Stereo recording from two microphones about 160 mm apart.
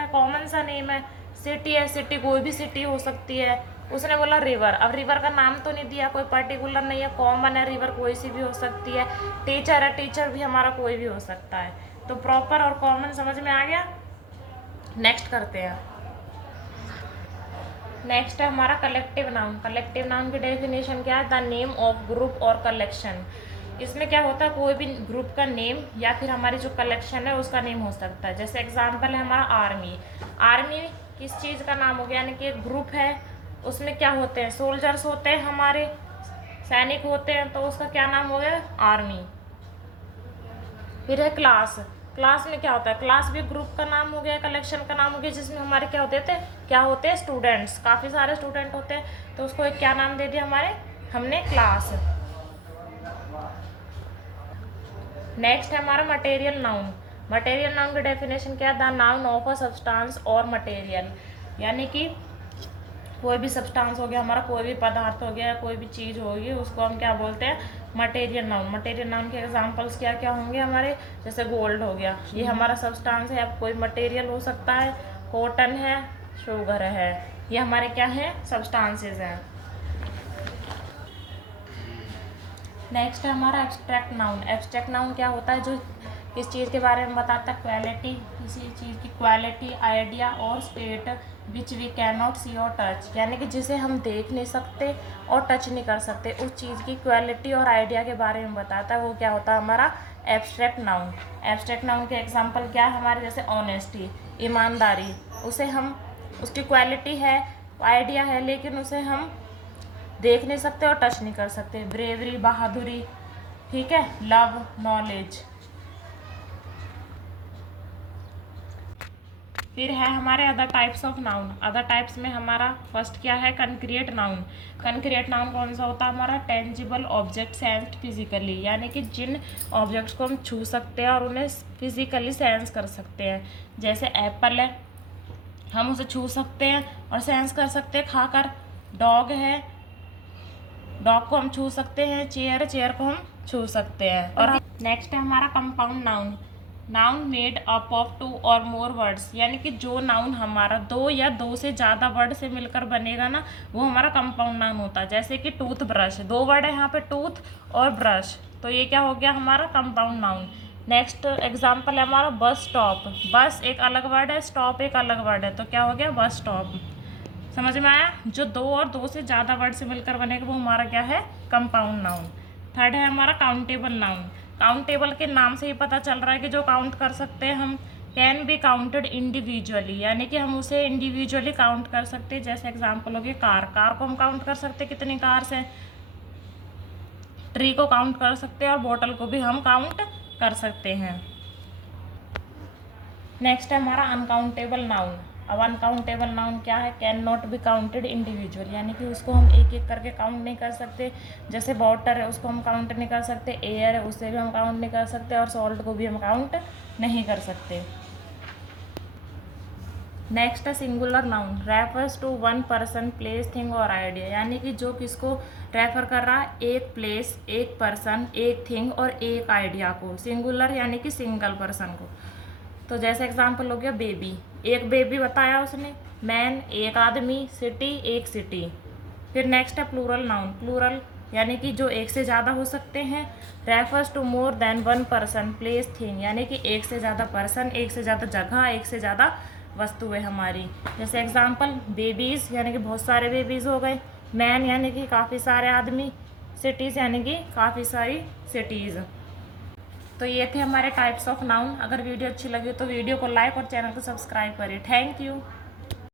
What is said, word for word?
Common सा name है, city है, सिटी कोई भी सिटी हो सकती है। उसने बोला रिवर, अब रिवर का नाम तो नहीं दिया, कोई पर्टिकुलर नहीं है, कॉमन है, रिवर कोई सी भी हो सकती है। टीचर है, टीचर भी हमारा कोई भी हो सकता है। तो प्रॉपर और कॉमन समझ में आ गया। नेक्स्ट करते हैं, नेक्स्ट है हमारा कलेक्टिव नाउन। कलेक्टिव नाउन की डेफिनेशन क्या है? द नेम ऑफ ग्रुप और कलेक्शन। इसमें क्या होता है, कोई भी ग्रुप का नेम या फिर हमारी जो कलेक्शन है उसका नेम हो सकता है। जैसे एग्जांपल है हमारा आर्मी। आर्मी किस चीज़ का नाम हो गया, यानी कि एक ग्रुप है, उसमें क्या होते हैं, सोल्जर्स होते हैं, हमारे सैनिक होते हैं, तो उसका क्या नाम हो गया, आर्मी। फिर है क्लास। क्लास में क्या होता है, क्लास भी ग्रुप का नाम हो गया, कलेक्शन का नाम हो गया, जिसमें हमारे क्या होते थे क्या होते हैं स्टूडेंट्स, काफ़ी सारे स्टूडेंट होते हैं, तो उसको एक क्या नाम दे दिया हमारे हमने, क्लास। नेक्स्ट है हमारा मटेरियल नाउन। मटेरियल नाउन की डेफिनेशन क्या है? The noun of a substance और मटेरियल, यानी कि कोई भी सब्सटेंस हो गया हमारा, कोई भी पदार्थ हो गया, कोई भी चीज़ होगी, उसको हम क्या बोलते हैं, मटेरियल नाउन। मटेरियल नाउन के एग्जांपल्स क्या क्या होंगे हमारे, जैसे गोल्ड हो गया, ये हमारा सब्सटेंस है, अब कोई मटेरियल हो सकता है, कॉटन है, शुगर है, ये हमारे क्या हैं, सब्सटेंसेस हैं। नेक्स्ट है हमारा एब्स्ट्रैक्ट नाउन। एब्स्ट्रैक्ट नाउन क्या होता है, जो किस चीज़ के बारे में बताता है, क्वालिटी, किसी चीज़ की क्वालिटी, आइडिया और state which we can not सी और टच, यानी कि जिसे हम देख नहीं सकते और टच नहीं कर सकते, उस चीज़ की क्वालिटी और आइडिया के बारे में बताता है, वो क्या होता है हमारा एब्स्ट्रैक्ट नाउन। एब्स्ट्रैक्ट नाउन के एग्जांपल क्या है हमारे, जैसे ऑनेस्टी, ईमानदारी, उसे हम, उसकी क्वालिटी है, आइडिया है, लेकिन उसे हम देख नहीं सकते और टच नहीं कर सकते। ब्रेवरी, बहादुरी, ठीक है, लव, नॉलेज। फिर है हमारे other types of noun. Other types में हमारा फर्स्ट क्या है, कंक्रीट नाउन। कंक्रीट नाउन कौन सा होता है हमारा, टेंजिबल ऑब्जेक्ट सेंस्ड फिजिकली, यानी कि जिन ऑब्जेक्ट्स को हम छू सकते हैं और उन्हें फिजिकली सेंस कर सकते हैं। जैसे एप्पल है, हम उसे छू सकते हैं और सेंस कर सकते हैं खाकर। डॉग है, डॉग को हम छू सकते हैं। चेयर, चेयर को हम छू सकते हैं। और नेक्स्ट है हमारा compound noun. Noun made up of to और मोर वर्ड्स, यानी कि जो नाउन हमारा दो या दो से ज़्यादा वर्ड से मिलकर बनेगा ना, वो हमारा कंपाउंड नाउन होता है। जैसे कि टूथ ब्रश, दो वर्ड है यहाँ पे, टूथ और ब्रश, तो ये क्या हो गया हमारा कंपाउंड नाउन। नेक्स्ट एग्जाम्पल है हमारा बस स्टॉप। बस एक अलग वर्ड है, स्टॉप एक अलग वर्ड है, तो क्या हो गया बस स्टॉप। समझ में आया? जो दो और दो से ज़्यादा वर्ड से मिलकर बनेगा वो हमारा क्या है, कंपाउंड नाउन। थर्ड है हमारा काउंटेबल नाउन। काउंटेबल के नाम से ही पता चल रहा है कि जो काउंट कर सकते हैं हम। कैन बी काउंटेड इंडिविजुअली, यानी कि हम उसे इंडिविजुअली काउंट कर सकते हैं। जैसे एग्जांपल हो गया कार, कार को हम काउंट कर सकते हैं कितनी कार्स हैं। ट्री को काउंट कर सकते हैं और बोतल को भी हम काउंट कर सकते हैं। नेक्स्ट है हमारा अनकाउंटेबल नाउन। अब अनकाउंटेबल नाउन क्या है, can not be counted individual, यानी कि उसको हम एक एक करके काउंट नहीं कर सकते। जैसे वाटर है, उसको हम काउंट नहीं कर सकते। एयर है, उसे भी हम काउंट नहीं कर सकते। और सॉल्ट को भी हम काउंट नहीं कर सकते। नेक्स्ट है singular noun. Refers to one person, place, thing और आइडिया, यानी कि जो किसको रेफर कर रहा है, एक प्लेस, एक पर्सन, एक थिंग और एक आइडिया को। सिंगुलर यानी कि सिंगल पर्सन को। तो जैसे एग्जांपल हो गया बेबी, एक बेबी बताया उसने। मैन एक आदमी, सिटी एक सिटी। फिर नेक्स्ट है प्लूरल नाउन। प्लूरल यानी कि जो एक से ज़्यादा हो सकते हैं। Refers to more than one person, place, thing, यानी कि एक से ज़्यादा पर्सन, एक से ज़्यादा जगह, एक से ज़्यादा वस्तुएं हमारी। जैसे एग्जांपल बेबीज़ यानी कि बहुत सारे बेबीज़ हो गए। मैन यानी कि काफ़ी सारे आदमी। सिटीज़ यानी कि काफ़ी सारी सिटीज़। तो ये थे हमारे टाइप्स ऑफ नाउन। अगर वीडियो अच्छी लगी तो वीडियो को लाइक और चैनल को सब्सक्राइब करें। Thank you.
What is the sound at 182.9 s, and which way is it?
A woman's voice, 40° left (ahead or behind).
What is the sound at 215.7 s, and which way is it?
A woman's voice, 70° left (ahead or behind).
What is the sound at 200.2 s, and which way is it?
A woman's voice, 45° left (ahead or behind).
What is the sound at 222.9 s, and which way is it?
A woman's voice, 65° left (ahead or behind).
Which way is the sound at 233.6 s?
55° left (ahead or behind).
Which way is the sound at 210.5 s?
60° left (ahead or behind).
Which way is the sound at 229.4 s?
70° left (ahead or behind).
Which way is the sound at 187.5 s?
50° left (ahead or behind).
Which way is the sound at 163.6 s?
55° left (ahead or behind).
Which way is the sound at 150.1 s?
50° left (ahead or behind).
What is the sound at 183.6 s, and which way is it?
A woman's voice, 50° left (ahead or behind).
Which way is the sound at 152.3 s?
35° left (ahead or behind).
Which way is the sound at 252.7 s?
65° left (ahead or behind).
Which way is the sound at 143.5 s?
30° left (ahead or behind).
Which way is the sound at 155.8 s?
50° left (ahead or behind).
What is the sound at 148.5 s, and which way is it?
A woman's voice, 40° left (ahead or behind).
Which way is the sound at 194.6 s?
50° left (ahead or behind).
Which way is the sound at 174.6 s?
50° left (ahead or behind).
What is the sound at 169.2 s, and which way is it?
A woman's voice, 55° left (ahead or behind).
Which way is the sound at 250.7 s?
75° left (ahead or behind).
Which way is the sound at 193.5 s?
30° left (ahead or behind).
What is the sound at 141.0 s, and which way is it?
A woman's voice, 55° left (ahead or behind).